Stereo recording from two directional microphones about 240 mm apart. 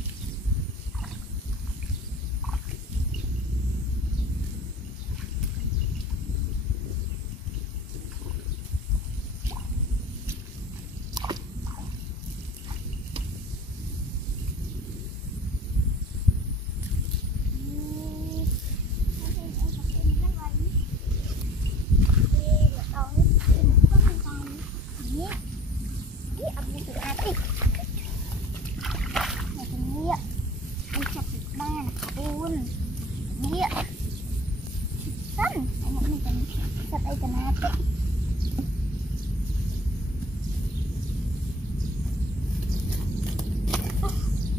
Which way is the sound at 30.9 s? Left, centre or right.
Centre.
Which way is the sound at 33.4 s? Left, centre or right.
Centre.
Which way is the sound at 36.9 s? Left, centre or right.
Centre.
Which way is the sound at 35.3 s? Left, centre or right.
Centre.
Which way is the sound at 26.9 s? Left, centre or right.
Centre.